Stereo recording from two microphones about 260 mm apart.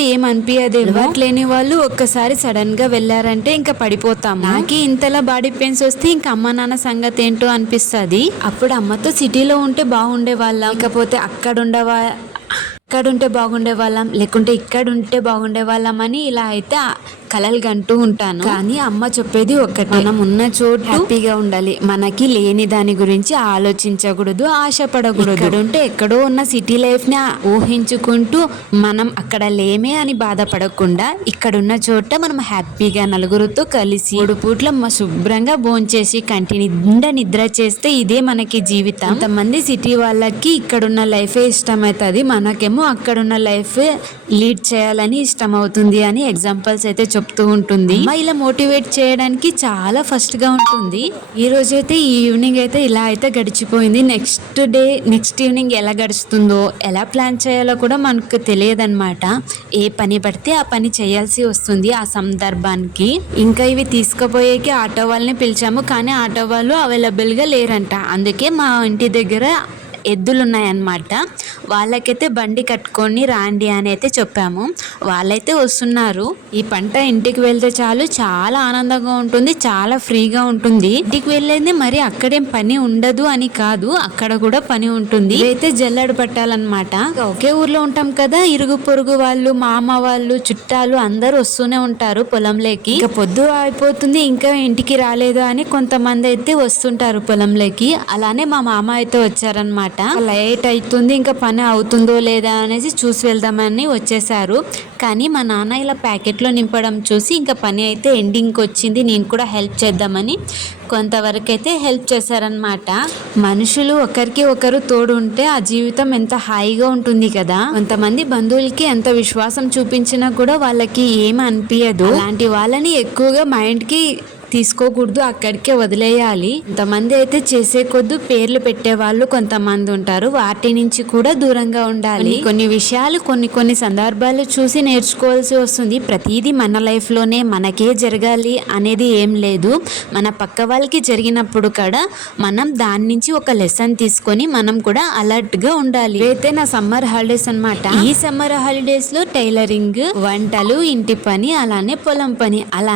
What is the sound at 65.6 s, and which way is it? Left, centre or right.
A woman's voice, right.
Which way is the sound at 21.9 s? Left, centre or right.
Right.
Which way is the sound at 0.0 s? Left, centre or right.
Right.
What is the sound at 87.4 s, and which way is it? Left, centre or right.
A woman's voice, right.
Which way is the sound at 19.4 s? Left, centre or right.
Centre.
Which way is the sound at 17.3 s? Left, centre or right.
Right.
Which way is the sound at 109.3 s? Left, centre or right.
Centre.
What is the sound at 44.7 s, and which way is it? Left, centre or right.
Speech, right.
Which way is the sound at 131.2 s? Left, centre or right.
Centre.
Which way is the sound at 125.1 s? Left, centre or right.
Right.